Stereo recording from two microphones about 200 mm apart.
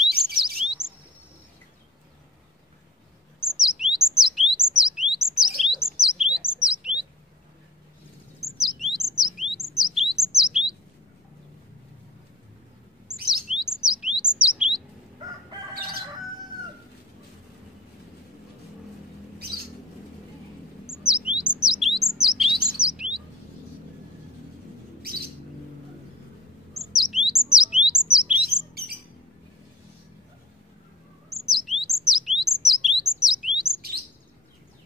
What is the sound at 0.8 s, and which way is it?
Bird, 30° left (ahead or behind).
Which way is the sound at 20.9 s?
5° right (ahead or behind).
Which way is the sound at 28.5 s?
10° left (ahead or behind).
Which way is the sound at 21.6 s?
Centre (ahead or behind).